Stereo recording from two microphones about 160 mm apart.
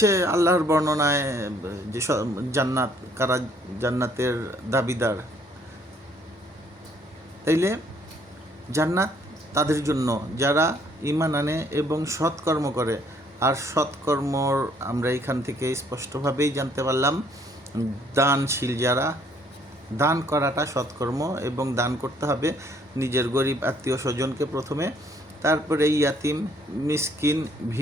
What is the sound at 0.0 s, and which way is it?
A man's voice, 15° right (ahead or behind).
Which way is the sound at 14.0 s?
15° right (ahead or behind).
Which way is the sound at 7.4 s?
15° right (ahead or behind).